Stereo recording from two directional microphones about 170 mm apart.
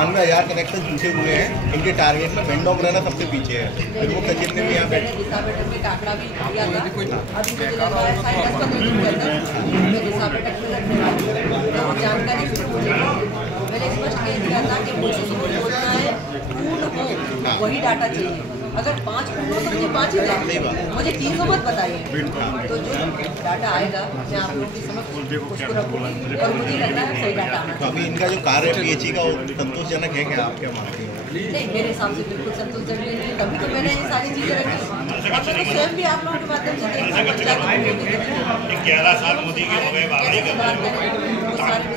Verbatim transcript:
में हजार कनेक्शन पीछे हुए हैं, इनके टारगेट में वेंडो मुरैना सबसे पीछे है। फिर वो सचिन ने भी यहाँ बैठ जानकारी मैंने स्पष्ट कह दिया था कि मुझे जो योजना है पूर्ण हो वही डाटा चाहिए। अगर पाँच पूर्ण हो तो मुझे पाँच ही देंगे, मुझे तीन सौ मत बताइए। तो जो डाटा आएगा मैं आप लोगों की समझ उसको रखूँगी और मुझे लग रहा है सही डाटा आना। तो अभी इनका जो कार्य पीएचई का संतोषजनक है क्या, आप क्या मानते हैं? नहीं, मेरे हिसाब से बिल्कुल संतोषजनक नहीं है, तभी तो मैंने ये सारी चीज़ें रखी और मैंने स्वयं भी आप लोगों के माध्यम से देखा। ग्यारह साल मोदी के हो गए।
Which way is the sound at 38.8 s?
55° left (ahead or behind).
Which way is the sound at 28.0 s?
80° left.